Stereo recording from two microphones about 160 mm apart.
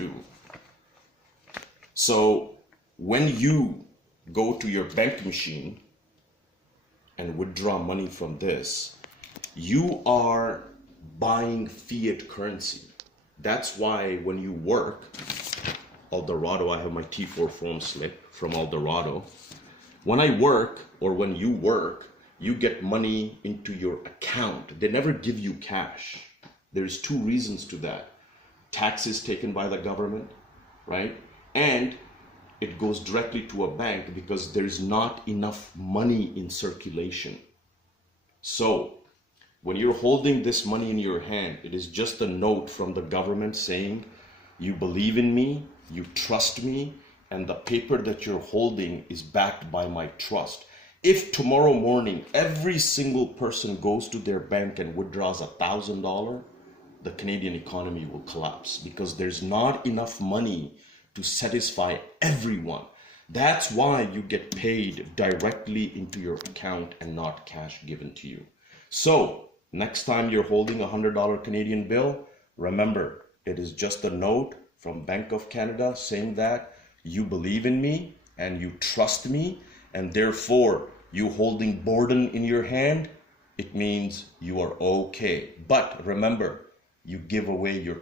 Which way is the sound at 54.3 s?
50° left (ahead or behind).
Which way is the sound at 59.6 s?
55° left (ahead or behind).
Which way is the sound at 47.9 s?
55° left (ahead or behind).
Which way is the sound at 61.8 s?
50° left (ahead or behind).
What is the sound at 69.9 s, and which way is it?
Speech, 50° left (ahead or behind).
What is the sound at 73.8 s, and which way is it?
Speech, 75° left (ahead or behind).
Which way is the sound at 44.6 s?
50° left (ahead or behind).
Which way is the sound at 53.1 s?
40° left (ahead or behind).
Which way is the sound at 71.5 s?
60° left (ahead or behind).